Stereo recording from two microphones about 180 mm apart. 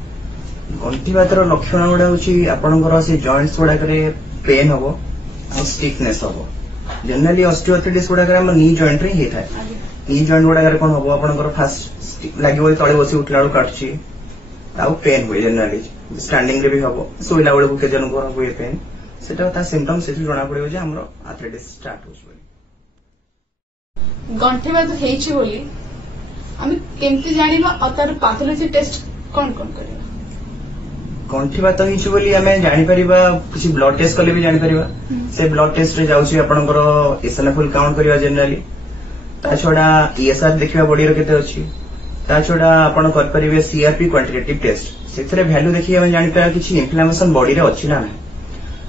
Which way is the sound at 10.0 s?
15° left (ahead or behind).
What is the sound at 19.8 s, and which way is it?
A man's voice, 10° left (ahead or behind).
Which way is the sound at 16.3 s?
15° left (ahead or behind).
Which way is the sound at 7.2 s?
15° left (ahead or behind).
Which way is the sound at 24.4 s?
25° right (ahead or behind).